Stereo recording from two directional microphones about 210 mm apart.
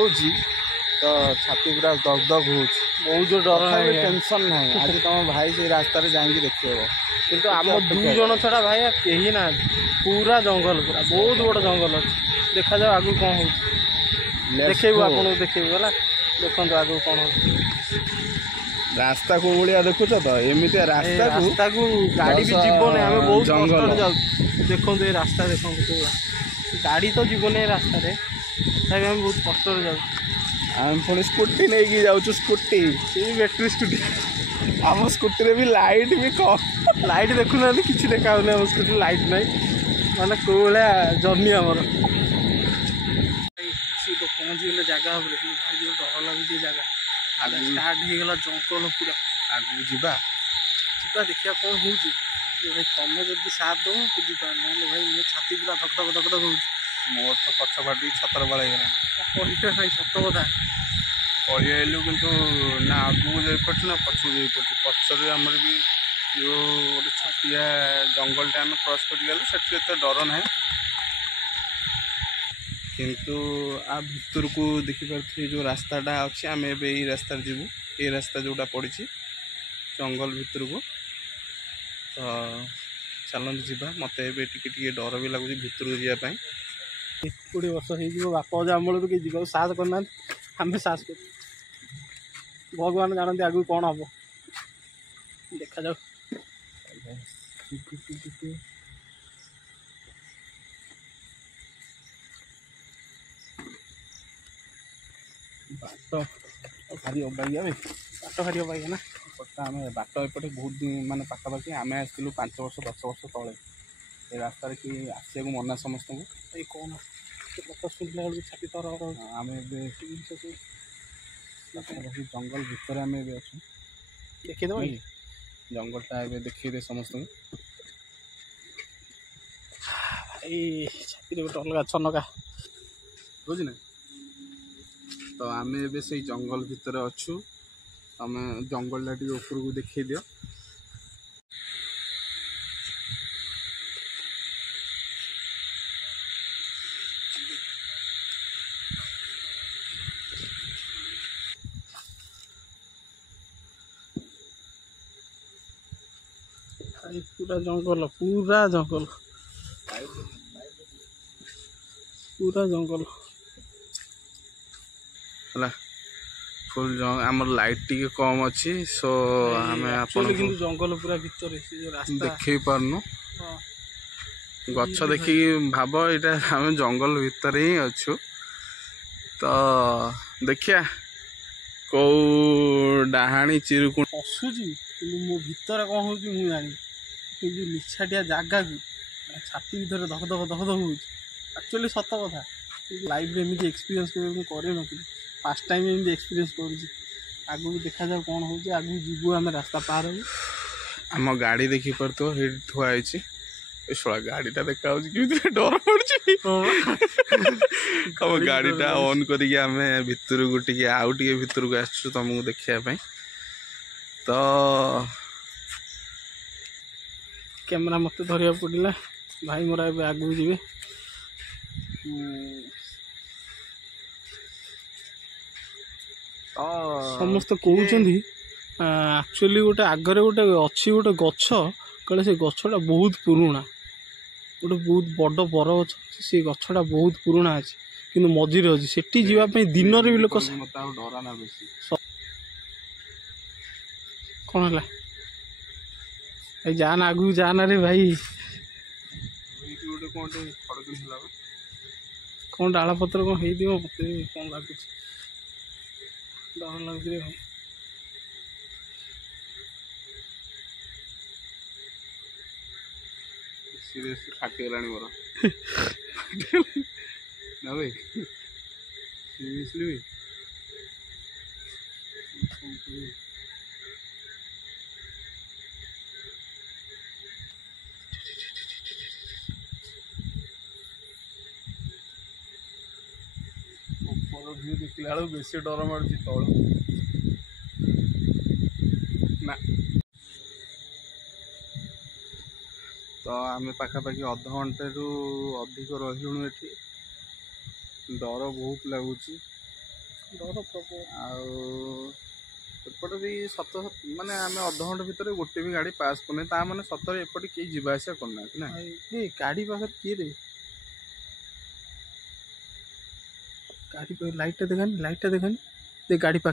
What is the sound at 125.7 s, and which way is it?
Speech, 25° right (ahead or behind).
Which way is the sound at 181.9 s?
30° right (ahead or behind).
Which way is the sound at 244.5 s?
25° right (ahead or behind).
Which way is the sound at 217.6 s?
15° right (ahead or behind).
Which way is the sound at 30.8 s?
30° right (ahead or behind).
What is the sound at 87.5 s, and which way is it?
Speech, 5° right (ahead or behind).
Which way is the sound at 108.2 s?
5° right (ahead or behind).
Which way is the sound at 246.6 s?
20° right (ahead or behind).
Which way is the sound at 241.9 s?
15° right (ahead or behind).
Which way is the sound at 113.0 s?
15° right (ahead or behind).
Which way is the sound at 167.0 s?
5° right (ahead or behind).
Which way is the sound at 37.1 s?
5° right (ahead or behind).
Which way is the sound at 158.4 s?
15° left (ahead or behind).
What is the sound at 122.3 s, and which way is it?
Speech, 20° right (ahead or behind).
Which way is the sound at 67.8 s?
10° left (ahead or behind).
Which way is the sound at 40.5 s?
10° right (ahead or behind).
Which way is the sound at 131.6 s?
Centre (ahead or behind).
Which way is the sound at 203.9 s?
5° right (ahead or behind).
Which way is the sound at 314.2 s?
10° right (ahead or behind).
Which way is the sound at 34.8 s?
30° right (ahead or behind).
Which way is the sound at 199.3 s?
15° left (ahead or behind).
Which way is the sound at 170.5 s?
35° right (ahead or behind).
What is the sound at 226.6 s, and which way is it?
Speech, 10° right (ahead or behind).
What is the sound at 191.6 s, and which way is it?
Speech, centre (ahead or behind).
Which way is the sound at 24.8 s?
5° left (ahead or behind).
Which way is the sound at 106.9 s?
10° right (ahead or behind).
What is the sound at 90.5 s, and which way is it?
Speech, 15° right (ahead or behind).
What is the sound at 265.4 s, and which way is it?
Wheeze, 25° right (ahead or behind).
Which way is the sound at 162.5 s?
5° left (ahead or behind).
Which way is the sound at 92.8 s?
10° right (ahead or behind).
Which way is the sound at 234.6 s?
25° right (ahead or behind).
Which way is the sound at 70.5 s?
55° right (ahead or behind).